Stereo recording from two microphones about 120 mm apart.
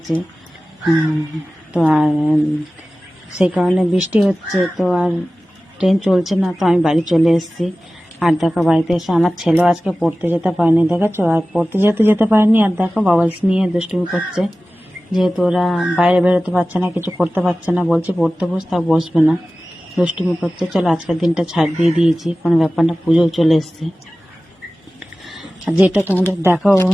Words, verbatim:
তো আর সেই কারণে বৃষ্টি হচ্ছে, তো আর ট্রেন চলছে না, তো আমি বাড়ি চলে এসেছি। আর দেখো বাড়িতে এসে আমার ছেলেও আজকে পড়তে যেতে পারেনি, দেখেছো। আর পড়তে যেতে যেতে পারেনি আর দেখো বাবলস নিয়ে দুষ্টুমি করছে, যেহেতু ওরা বাইরে বেরোতে পারছে না, কিছু করতে পারছে না। বলছি পড়তে বস, তাও বসবে না, দুষ্টুমি করছে। চলো আজকের দিনটা ছাড় দিয়ে দিয়েছি, কোনো ব্যাপার না, পুজোও চলে এসছে। আর যেটা তোমাদের দেখাও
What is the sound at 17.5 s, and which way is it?
Speech, 20° right (ahead or behind).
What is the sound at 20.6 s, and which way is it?
A woman's voice, centre (ahead or behind).